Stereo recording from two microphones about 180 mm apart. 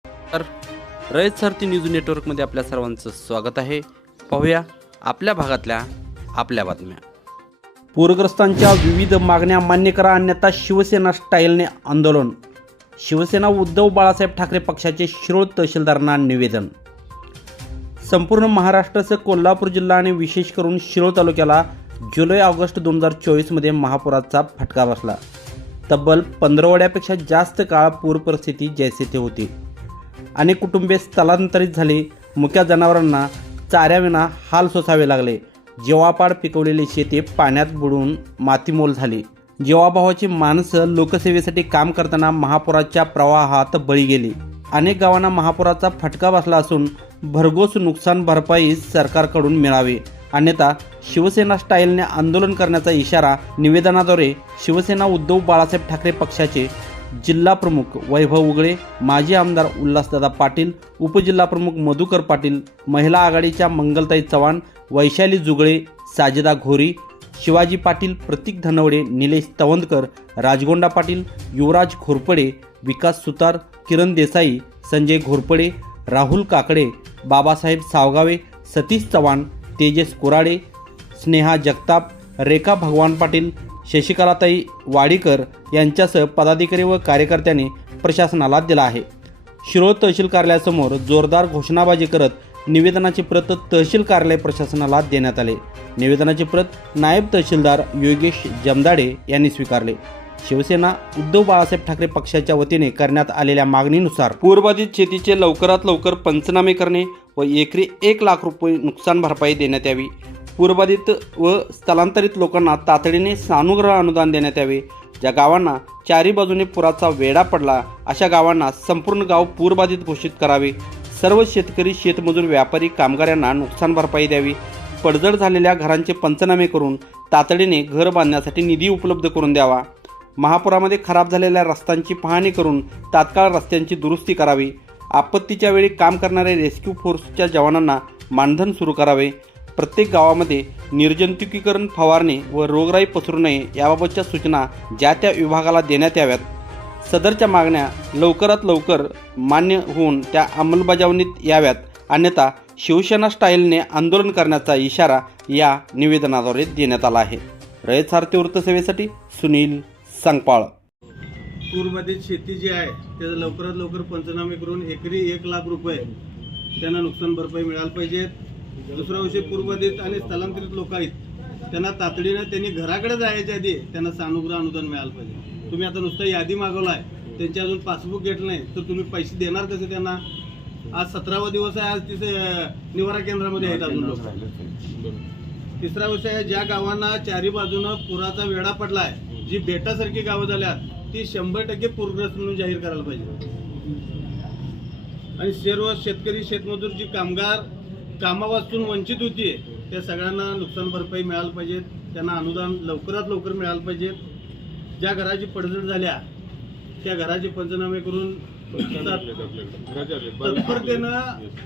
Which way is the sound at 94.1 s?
20° right (ahead or behind).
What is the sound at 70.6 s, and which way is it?
Speech, 25° right (ahead or behind).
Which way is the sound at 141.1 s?
10° right (ahead or behind).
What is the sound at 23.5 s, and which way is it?
Speech, 20° right (ahead or behind).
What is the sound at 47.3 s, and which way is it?
Speech, 20° right (ahead or behind).